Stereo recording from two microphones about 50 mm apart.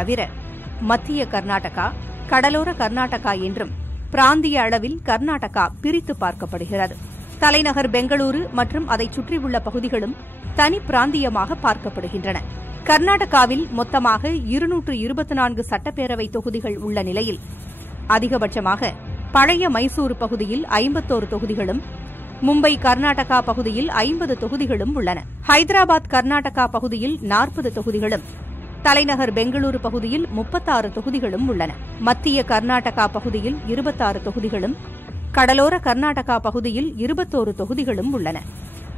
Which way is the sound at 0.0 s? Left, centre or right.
Left.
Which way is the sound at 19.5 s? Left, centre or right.
Left.